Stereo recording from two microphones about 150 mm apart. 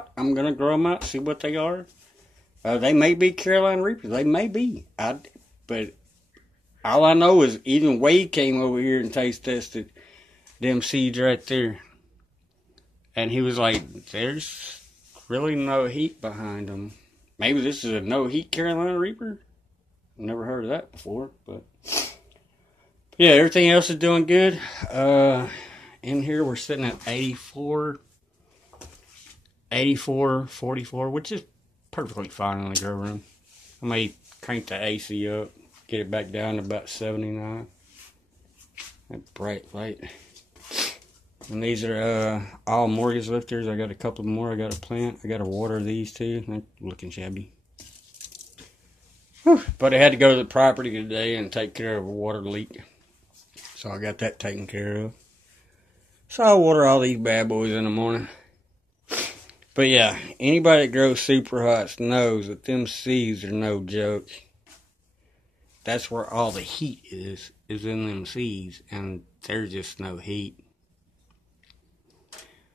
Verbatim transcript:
I'm going to grow them out, see what they are. Uh, they may be Carolina Reapers. They may be. I, but all I know is even Wade came over here and taste tested them seeds right there. And he was like, there's really no heat behind them. Maybe this is a no-heat Carolina Reaper. Never heard of that before. But yeah, everything else is doing good. Uh, in here, we're sitting at eighty-four, eighty-four, forty-four, which is perfectly fine in the grow room. I may crank the A C up, get it back down to about seventy-nine. That bright light. And these are uh, all mortgage lifters. I got a couple more I got to plant. I got to water these too. They're looking shabby. Whew. But I had to go to the property today and take care of a water leak. So I got that taken care of. So I'll water all these bad boys in the morning. But yeah, anybody that grows super hots knows that them seeds are no joke. That's where all the heat is, is in them seeds. And there's just no heat.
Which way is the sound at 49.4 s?
10° right (ahead or behind).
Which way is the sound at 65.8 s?
Centre (ahead or behind).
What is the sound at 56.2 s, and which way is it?
Speech, 15° right (ahead or behind).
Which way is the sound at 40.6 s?
5° right (ahead or behind).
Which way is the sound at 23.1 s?
5° left (ahead or behind).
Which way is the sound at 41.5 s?
Centre (ahead or behind).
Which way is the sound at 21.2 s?
20° left (ahead or behind).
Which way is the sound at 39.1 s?
Centre (ahead or behind).